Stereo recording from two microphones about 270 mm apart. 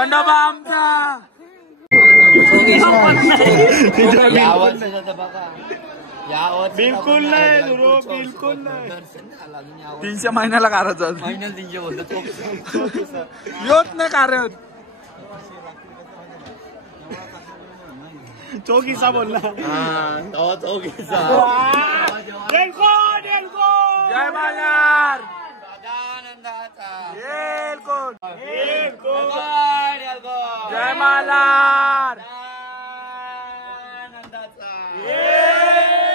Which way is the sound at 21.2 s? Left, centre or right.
Right.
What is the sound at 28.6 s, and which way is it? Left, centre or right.
Speech, right.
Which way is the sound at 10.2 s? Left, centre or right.
Centre.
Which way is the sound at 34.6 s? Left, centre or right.
Left.